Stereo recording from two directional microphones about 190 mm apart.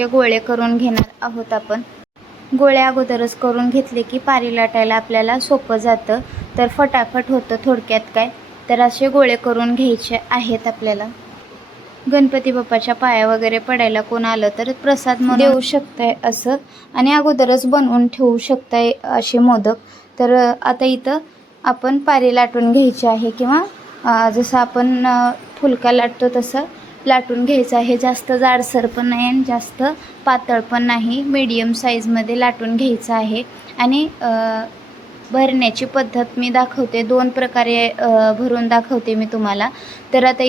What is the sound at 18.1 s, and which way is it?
A woman's voice, 5° right (ahead or behind).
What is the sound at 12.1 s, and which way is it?
A woman's voice, 10° right (ahead or behind).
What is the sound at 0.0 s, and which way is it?
A woman's voice, 5° right (ahead or behind).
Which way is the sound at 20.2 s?
Centre (ahead or behind).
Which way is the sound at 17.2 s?
15° left (ahead or behind).